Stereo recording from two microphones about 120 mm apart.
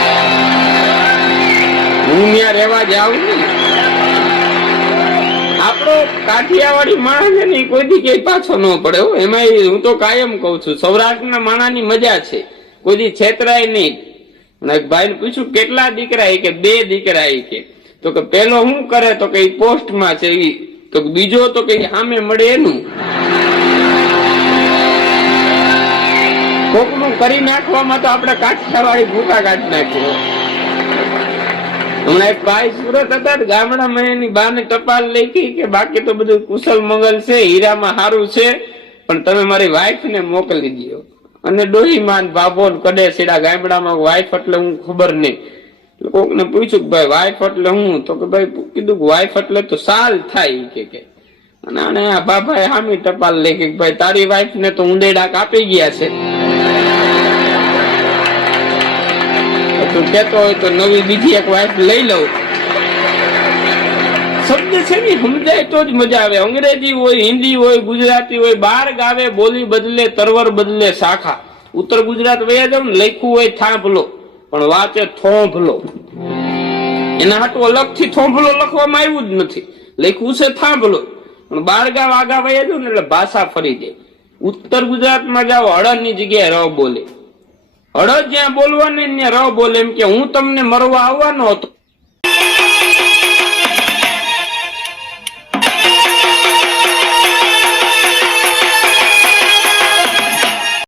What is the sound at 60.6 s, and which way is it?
A man's voice, 45° left (ahead or behind).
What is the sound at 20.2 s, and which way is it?
A man's voice, 45° left (ahead or behind).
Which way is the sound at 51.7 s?
45° left (ahead or behind).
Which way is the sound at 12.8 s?
45° left (ahead or behind).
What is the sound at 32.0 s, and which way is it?
A man's voice, 45° left (ahead or behind).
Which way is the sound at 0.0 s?
45° left (ahead or behind).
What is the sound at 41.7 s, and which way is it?
Speech, 45° left (ahead or behind).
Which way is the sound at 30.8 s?
45° left (ahead or behind).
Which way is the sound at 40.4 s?
45° left (ahead or behind).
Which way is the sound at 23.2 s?
45° left (ahead or behind).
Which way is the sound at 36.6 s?
45° left (ahead or behind).